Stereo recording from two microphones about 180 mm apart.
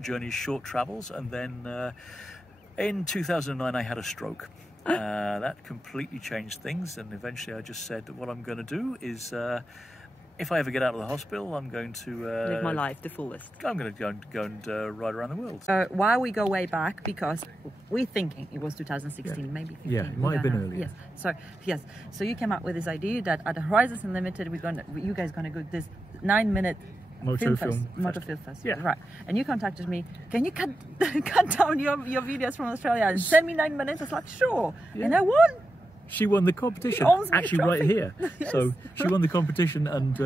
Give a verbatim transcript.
journeys, short travels, and then uh, in two thousand nine I had a stroke. Uh, that completely changed things, and eventually I just said what I'm going to do is uh, if I ever get out of the hospital, I'm going to uh, live my life the fullest. I'm going to go and, go and uh, ride around the world. Uh, while we go way back, because we're thinking it was two thousand sixteen, yeah. maybe fifteen. Yeah, it might have been know. earlier. Yes. So yes, so you came up with this idea that at Horizons Unlimited, we're going to, you guys going to go this nine-minute Moto film, film Moto Film Festival, yeah. right? And you contacted me. Can you cut cut down your your videos from Australia and send me nine minutes? I was like, sure, yeah. and I won. She won the competition, actually right here. Yes. So she won the competition and. Uh,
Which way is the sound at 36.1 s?
10° left (ahead or behind).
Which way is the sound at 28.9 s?
5° right (ahead or behind).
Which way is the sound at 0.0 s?
Centre (ahead or behind).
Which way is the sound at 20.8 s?
5° right (ahead or behind).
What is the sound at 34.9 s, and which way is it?
Speech, 10° left (ahead or behind).